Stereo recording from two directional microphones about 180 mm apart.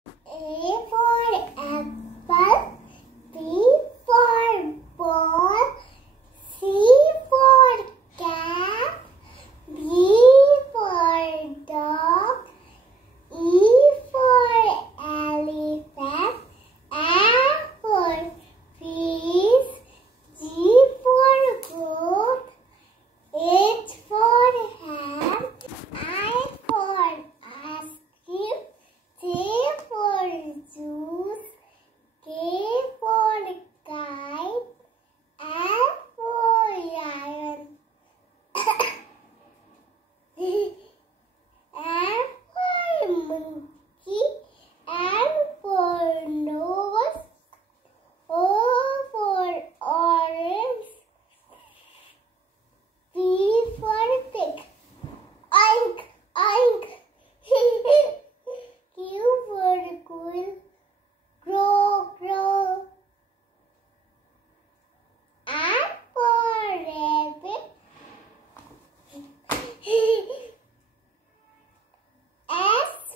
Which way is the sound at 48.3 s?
30° left (ahead or behind).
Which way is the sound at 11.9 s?
30° left (ahead or behind).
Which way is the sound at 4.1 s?
25° left (ahead or behind).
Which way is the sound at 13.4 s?
25° left (ahead or behind).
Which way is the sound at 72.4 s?
30° left (ahead or behind).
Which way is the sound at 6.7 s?
25° left (ahead or behind).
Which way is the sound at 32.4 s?
25° left (ahead or behind).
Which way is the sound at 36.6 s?
30° left (ahead or behind).